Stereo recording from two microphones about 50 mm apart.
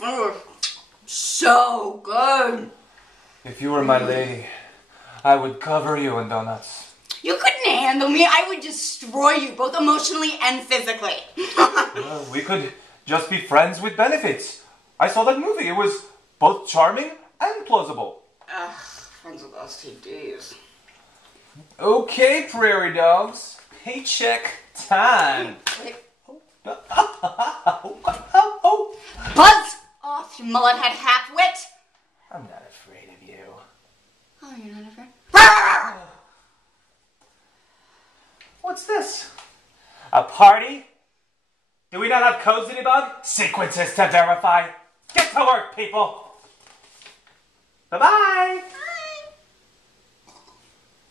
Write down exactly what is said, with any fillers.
Oh, so good. If you were my lady, I would cover you in donuts. You couldn't handle me. I would destroy you, both emotionally and physically. Well, we could just be friends with benefits. I saw that movie. It was both charming and plausible. Ugh, friends with S T Ds. Okay, prairie dogs. Paycheck time. Buzz off, you mullet head half-wit. I'm not afraid of you. Oh, you're not afraid? What's this? A party? Do we not have codes, Ladybug? Sequences to verify. Get to work, people. Bye-bye.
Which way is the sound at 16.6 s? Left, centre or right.
Left.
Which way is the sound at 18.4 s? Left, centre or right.
Centre.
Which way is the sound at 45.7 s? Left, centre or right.
Left.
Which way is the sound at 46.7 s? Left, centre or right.
Left.